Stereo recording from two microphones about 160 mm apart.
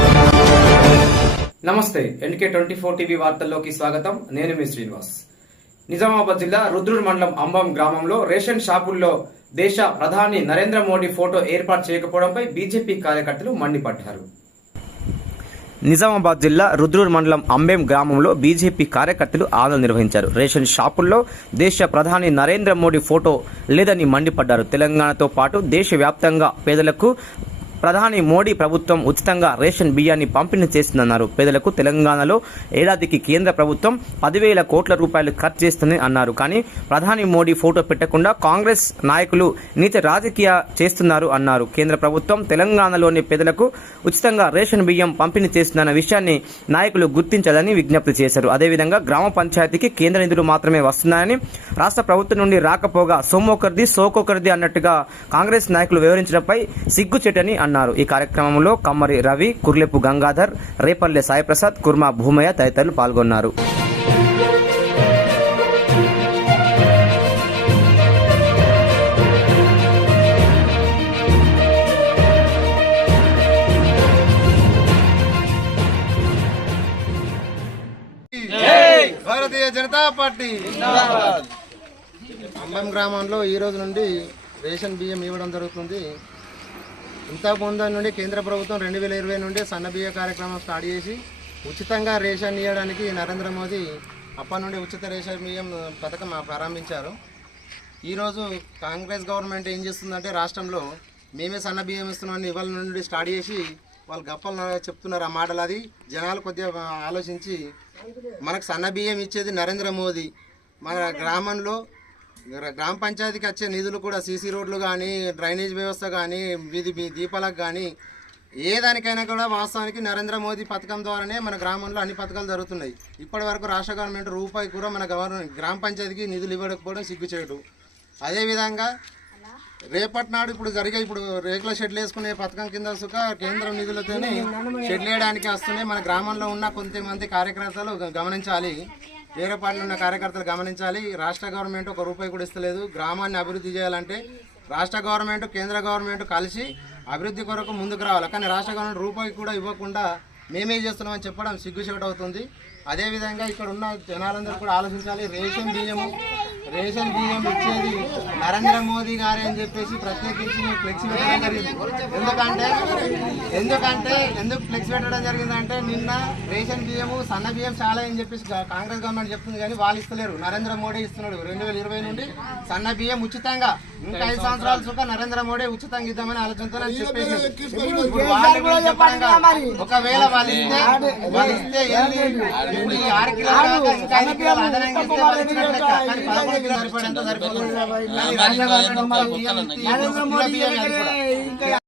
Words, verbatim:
నమస్తే, NK twenty four TV వార్తల్లోకి స్వాగతం. నేను మీ శ్రీనివాస్. నిజామాబాద్ జిల్లా రుద్రూర్ మండలం అంబం గ్రామంలో రేషన్ షాపుల్లో దేశ ప్రధాని నరేంద్ర మోడీ ఫోటో ఏర్పాటు చేయకపోవడంపై బీజేపీ కార్యకర్తలు మండిపడ్డారు. నిజామాబాద్ జిల్లా రుద్రూర్ మండలం అంబెం గ్రామంలో బీజేపీ కార్యకర్తలు ఆందోళన నిర్వహించారు. రేషన్ షాపుల్లో దేశ ప్రధాని నరేంద్ర మోడీ ఫోటో లేదని మండిపడ్డారు. తెలంగాణతో పాటు దేశవ్యాప్తంగా పేదలకు ప్రధాని మోడీ ప్రభుత్వం ఉచితంగా రేషన్ బియ్యాన్ని పంపిణీ చేస్తుందన్నారు. పేదలకు తెలంగాణలో ఏడాదికి కేంద్ర ప్రభుత్వం పదివేల కోట్ల రూపాయలు ఖర్చు చేస్తుందని అన్నారు. కానీ ప్రధాని మోడీ ఫోటో పెట్టకుండా కాంగ్రెస్ నాయకులు నీచ రాజకీయ చేస్తున్నారు అన్నారు. కేంద్ర ప్రభుత్వం తెలంగాణలోని పేదలకు ఉచితంగా రేషన్ బియ్యం పంపిణీ చేస్తుందన్న విషయాన్ని నాయకులు గుర్తించాలని విజ్ఞప్తి చేశారు. అదేవిధంగా గ్రామ పంచాయతీకి కేంద్ర నిధులు మాత్రమే వస్తున్నాయని, రాష్ట్ర ప్రభుత్వం నుండి రాకపోగా సొమ్మొకరిది సోకొకరిది అన్నట్టుగా కాంగ్రెస్ నాయకులు వివరించడంపై సిగ్గుచేటని అన్నారు. ఈ కార్యక్రమంలో కమ్మరి రవి, కుర్లెపు గంగాధర్, రేపల్లె సాయిప్రసాద్, కుర్మా భూమయ్య తదితరులు పాల్గొన్నారు. భారతీయ జనతా పార్టీ అంబం గ్రామంలో ఈ రోజు నుండి రేషన్ బియ్యం ఇవ్వడం జరుగుతుంది. ఇంతకుముందు నుండి కేంద్ర ప్రభుత్వం రెండు వేల ఇరవై నుండి సన్న బియ్య కార్యక్రమం స్టార్ట్ చేసి ఉచితంగా రేషన్ ఇవ్వడానికి నరేంద్ర మోదీ అప్పటి నుండి ఉచిత రేషన్ బియ్యం పథకం ప్రారంభించారు. ఈరోజు కాంగ్రెస్ గవర్నమెంట్ ఏం చేస్తుందంటే రాష్ట్రంలో మేమే సన్న బియ్యం ఇస్తున్నామని ఇవాళ నుండి స్టార్ట్ చేసి వాళ్ళు గప్పలు చెప్తున్నారు. ఆ మాటలు అది జనాలు కొద్దిగా ఆలోచించి మనకు సన్న బియ్యం ఇచ్చేది నరేంద్ర మోదీ. మన గ్రామంలో గ్రామ పంచాయతీకి వచ్చే నిధులు కూడా సీసీ రోడ్లు కానీ, డ్రైనేజ్ వ్యవస్థ కానీ, వీధి దీపాలకు కానీ ఏ దానికైనా కూడా వాస్తవానికి నరేంద్ర మోదీ పథకం ద్వారానే మన గ్రామంలో అన్ని పథకాలు జరుగుతున్నాయి. ఇప్పటి వరకు రాష్ట్ర గవర్నమెంట్ రూపాయి కూడా మన గవర్నమెంట్ గ్రామ పంచాయతీకి నిధులు ఇవ్వకపోవడం సిగ్గుచేటు. అదేవిధంగా రేపటి నాడు ఇప్పుడు జరిగే ఇప్పుడు రేకుల షెడ్లు వేసుకునే పథకం కింద సుఖ కేంద్రం నిధులతోనే షెడ్లు వేయడానికి వస్తున్నాయి. మన గ్రామంలో ఉన్న కొంతమంది కార్యకర్తలు గమనించాలి, వేరే పార్టీలు ఉన్న కార్యకర్తలు గమనించాలి. రాష్ట్ర గవర్నమెంట్ ఒక రూపాయి కూడా ఇస్తలేదు. గ్రామాన్ని అభివృద్ధి చేయాలంటే రాష్ట్ర గవర్నమెంట్ కేంద్ర గవర్నమెంట్ కలిసి అభివృద్ధి కొరకు ముందుకు రావాలి. కానీ రాష్ట్ర గవర్నమెంట్ రూపాయి కూడా ఇవ్వకుండా మేమే చేస్తున్నామని చెప్పడం సిగ్గుచేటు అవుతుంది. అదేవిధంగా ఇక్కడ ఉన్న జనాలందరూ కూడా ఆలోచించాలి. రేషన్ బియ్యము రేషన్ బియ్యం ఇచ్చేది నరేంద్ర మోదీ గారే అని చెప్పేసి ప్రత్యేకించి ఫ్లెక్స్ పెట్టడం జరిగింది. ఎందుకంటే ఎందుకంటే ఎందుకు ఫ్లెక్స్ పెట్టడం జరిగిందంటే నిన్న రేషన్ బియ్యము సన్న బియ్యం చాలా అని చెప్పేసి కాంగ్రెస్ గవర్నమెంట్ చెప్తుంది, కానీ వాళ్ళు ఇస్తలేరు. నరేంద్ర మోడీ ఇస్తున్నాడు. రెండు వేల ఇరవై నుండి సన్న బియ్యం ఉచితంగా ఇంకా ఐదు సంవత్సరాల సుఖ నరేంద్ర మోడీ ఉచితంగా ఇద్దామని ఆలోచనతో చెప్పేసి ఒకవేళ వాళ్ళు ఇస్తే వాళ్ళు ఇస్తే ఇప్పుడు ఈ ఆరు కిలోలు ఇంకా ఐదు కిలోలు అదనంగా ఇస్తే వాళ్ళు ఇచ్చినట్లే. కానీ పదకొండు కిలో సరిపడేంత సరిపోతుంది.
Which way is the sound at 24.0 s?
5° right (ahead or behind).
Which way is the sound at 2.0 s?
Centre (ahead or behind).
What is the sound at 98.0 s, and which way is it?
A man's voice, centre (ahead or behind).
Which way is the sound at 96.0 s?
Centre (ahead or behind).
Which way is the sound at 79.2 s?
5° left (ahead or behind).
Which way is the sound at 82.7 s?
Centre (ahead or behind).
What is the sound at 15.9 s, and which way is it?
A man's voice, 5° right (ahead or behind).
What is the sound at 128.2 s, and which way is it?
Speech, centre (ahead or behind).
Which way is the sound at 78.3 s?
5° left (ahead or behind).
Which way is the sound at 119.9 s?
10° left (ahead or behind).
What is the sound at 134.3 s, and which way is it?
Speech, 5° left (ahead or behind).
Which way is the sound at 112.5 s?
Centre (ahead or behind).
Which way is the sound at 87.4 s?
5° right (ahead or behind).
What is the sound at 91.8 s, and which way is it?
A man's voice, centre (ahead or behind).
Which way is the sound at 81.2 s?
25° left (ahead or behind).